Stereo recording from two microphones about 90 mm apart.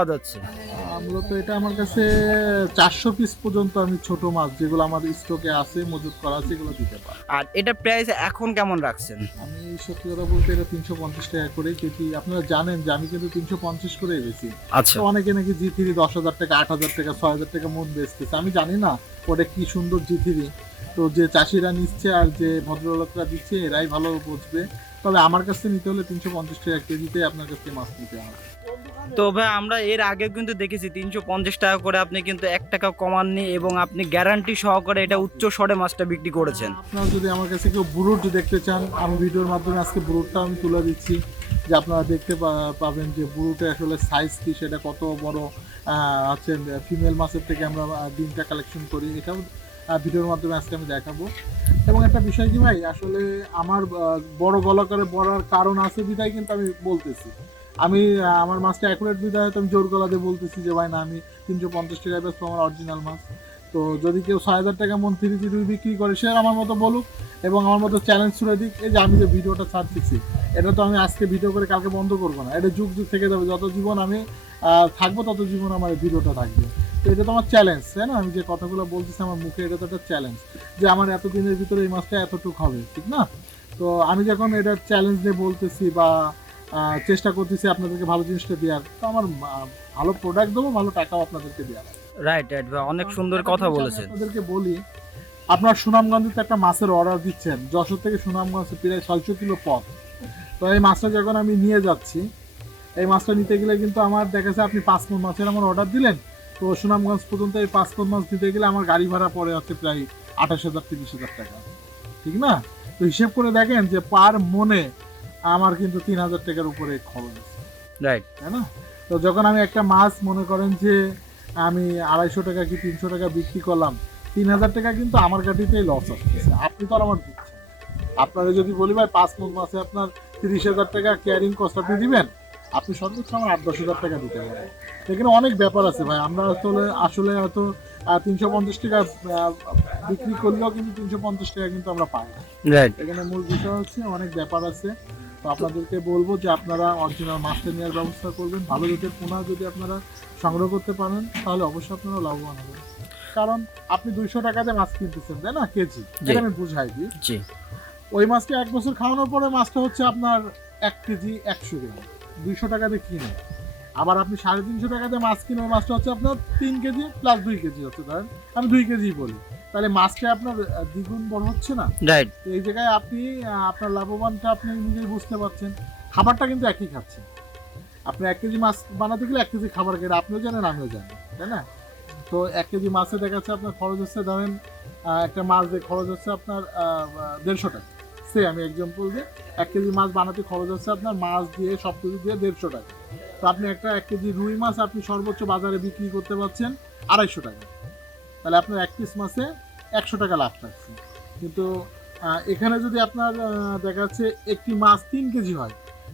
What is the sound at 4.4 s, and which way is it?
Speech, 60° right (ahead or behind).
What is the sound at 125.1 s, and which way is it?
Speech, 90° right.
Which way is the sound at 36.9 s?
65° right (ahead or behind).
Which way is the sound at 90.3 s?
60° right (ahead or behind).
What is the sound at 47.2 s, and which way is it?
Speech, 65° right (ahead or behind).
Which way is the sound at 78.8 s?
65° right (ahead or behind).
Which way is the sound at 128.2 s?
90° right.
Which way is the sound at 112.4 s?
90° right.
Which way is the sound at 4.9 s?
40° right (ahead or behind).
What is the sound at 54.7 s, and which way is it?
Speech, 90° right.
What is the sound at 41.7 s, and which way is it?
Speech, 70° right (ahead or behind).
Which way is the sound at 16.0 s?
75° right (ahead or behind).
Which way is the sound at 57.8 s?
65° right (ahead or behind).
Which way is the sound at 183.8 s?
65° right (ahead or behind).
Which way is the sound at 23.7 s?
75° right (ahead or behind).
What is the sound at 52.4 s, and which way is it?
Speech, 90° right.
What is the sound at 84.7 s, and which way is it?
Speech, 65° right (ahead or behind).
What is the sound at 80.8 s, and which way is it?
A man's voice, 80° right.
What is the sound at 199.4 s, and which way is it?
Speech, 90° right.